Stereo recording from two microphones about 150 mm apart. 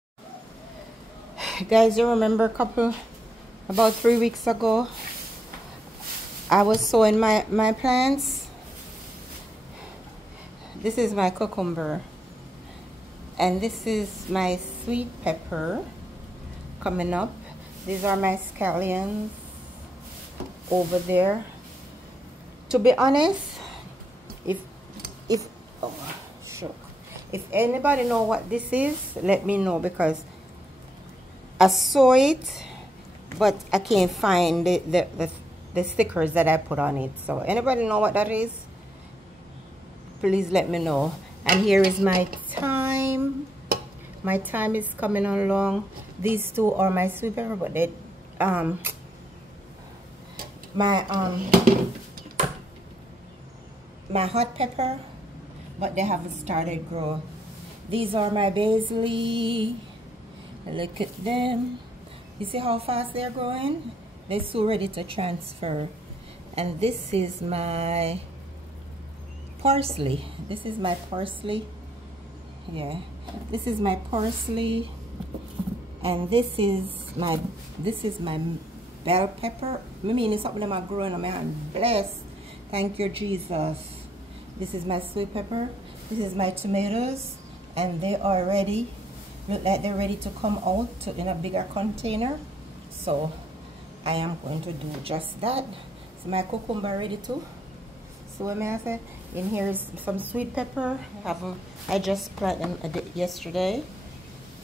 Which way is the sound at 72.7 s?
35° right (ahead or behind).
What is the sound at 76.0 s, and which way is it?
A woman's voice, 40° right (ahead or behind).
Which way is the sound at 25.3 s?
25° right (ahead or behind).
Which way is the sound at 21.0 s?
10° right (ahead or behind).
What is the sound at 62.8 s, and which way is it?
A woman's voice, 40° right (ahead or behind).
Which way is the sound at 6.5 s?
Centre (ahead or behind).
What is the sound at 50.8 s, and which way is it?
Music, 30° right (ahead or behind).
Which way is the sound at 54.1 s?
45° right (ahead or behind).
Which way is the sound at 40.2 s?
5° right (ahead or behind).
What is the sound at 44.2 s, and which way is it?
A woman's voice, 10° right (ahead or behind).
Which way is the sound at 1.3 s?
Centre (ahead or behind).